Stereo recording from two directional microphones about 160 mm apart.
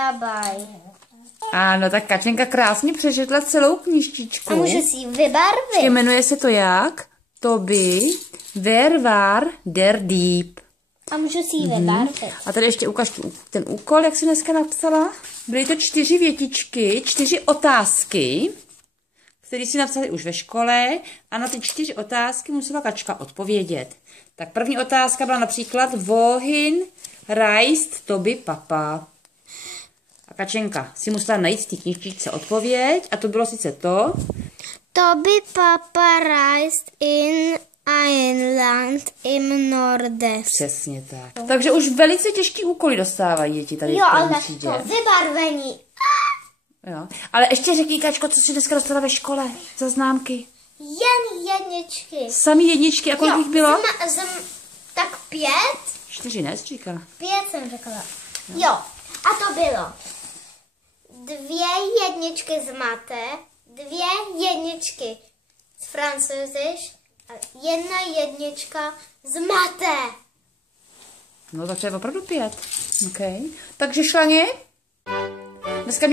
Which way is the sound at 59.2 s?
10° left (ahead or behind).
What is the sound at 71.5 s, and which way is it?
Speech, 10° left (ahead or behind).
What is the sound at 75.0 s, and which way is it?
Music, centre (ahead or behind).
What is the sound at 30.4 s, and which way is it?
Speech, 5° left (ahead or behind).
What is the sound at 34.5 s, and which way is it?
Child singing, 55° right (ahead or behind).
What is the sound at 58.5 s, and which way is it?
Speech, 5° right (ahead or behind).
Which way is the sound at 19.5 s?
5° left (ahead or behind).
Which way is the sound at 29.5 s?
55° right (ahead or behind).